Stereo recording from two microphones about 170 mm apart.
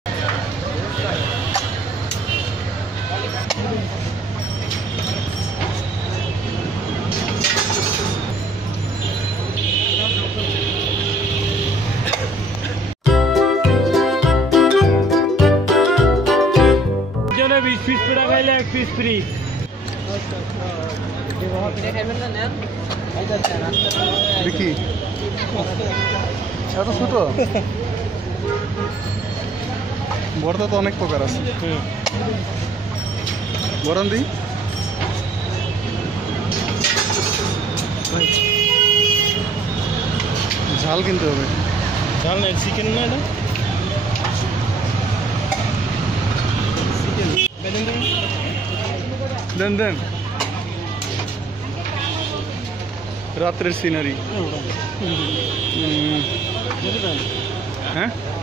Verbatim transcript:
बीस पीस पूरा खाई ले, एक पीस फ्री। देखी এত ছোট বড়টা তো অনেক প্রকার আছে। বরণ দি ঝাল কিনতে হবে। ঝাল না, চিকেন না এটা? দেন দেন রাত্রের সিনারি। হ্যাঁ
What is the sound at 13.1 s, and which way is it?
Music, centre (ahead or behind).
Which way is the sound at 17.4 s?
65° right (ahead or behind).